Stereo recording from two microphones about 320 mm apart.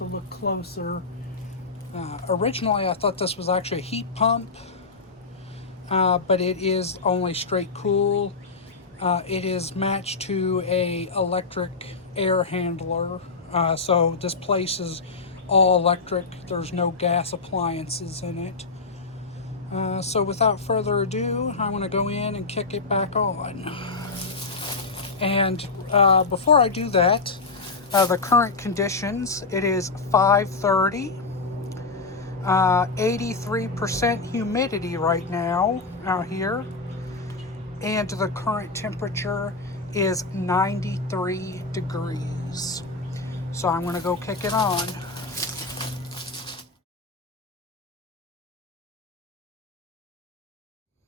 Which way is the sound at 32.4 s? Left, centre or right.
Centre.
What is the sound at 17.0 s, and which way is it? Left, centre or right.
Speech, centre.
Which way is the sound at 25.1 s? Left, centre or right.
Centre.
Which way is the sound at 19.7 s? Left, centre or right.
Left.